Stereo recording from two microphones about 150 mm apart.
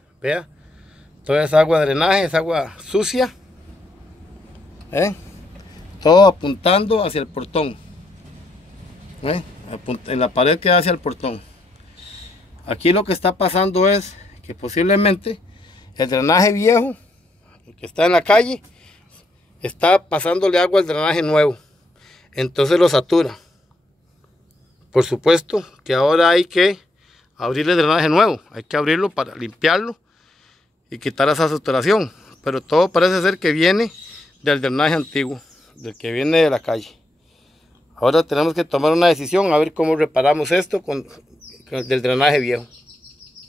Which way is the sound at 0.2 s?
5° right (ahead or behind).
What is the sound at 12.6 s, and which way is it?
Speech, 40° left (ahead or behind).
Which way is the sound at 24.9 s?
5° right (ahead or behind).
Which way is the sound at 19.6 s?
10° left (ahead or behind).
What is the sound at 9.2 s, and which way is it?
Speech, 40° left (ahead or behind).